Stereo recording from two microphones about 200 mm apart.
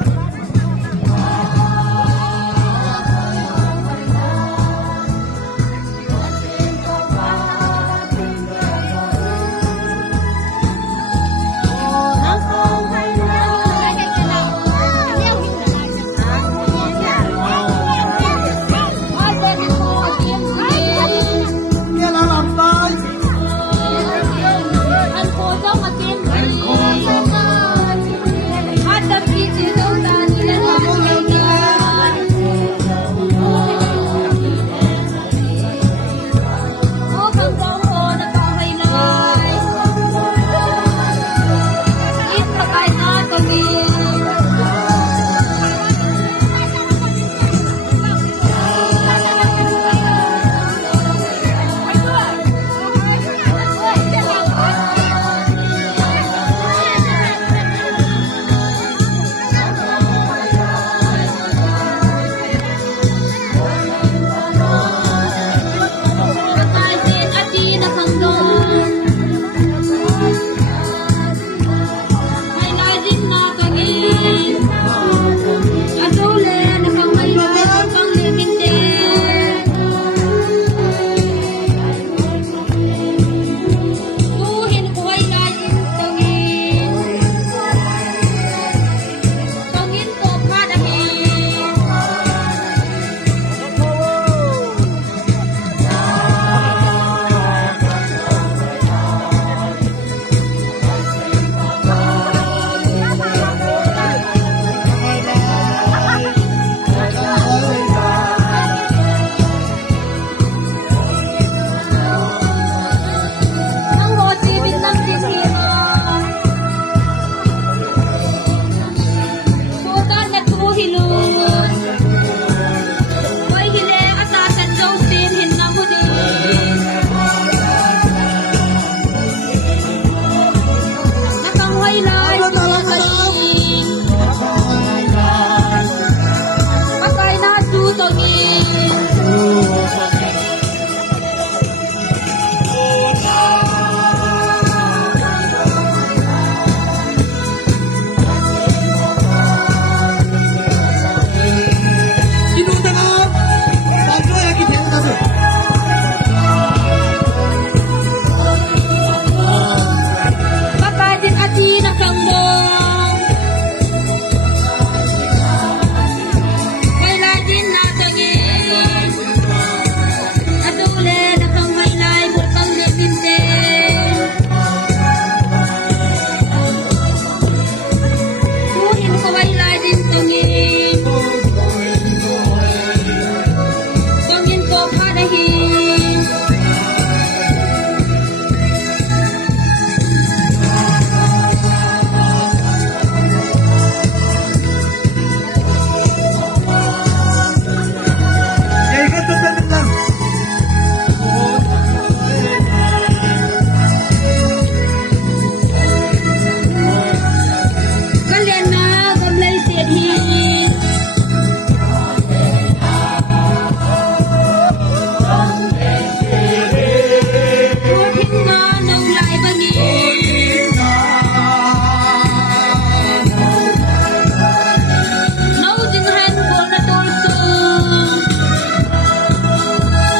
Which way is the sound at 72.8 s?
25° left (ahead or behind).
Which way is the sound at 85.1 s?
35° left (ahead or behind).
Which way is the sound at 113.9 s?
15° right (ahead or behind).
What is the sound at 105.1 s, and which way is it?
Music, 40° left (ahead or behind).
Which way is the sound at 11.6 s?
25° left (ahead or behind).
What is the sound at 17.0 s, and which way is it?
Music, 10° left (ahead or behind).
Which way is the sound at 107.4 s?
20° left (ahead or behind).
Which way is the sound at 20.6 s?
15° left (ahead or behind).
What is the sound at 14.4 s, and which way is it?
Music, 20° left (ahead or behind).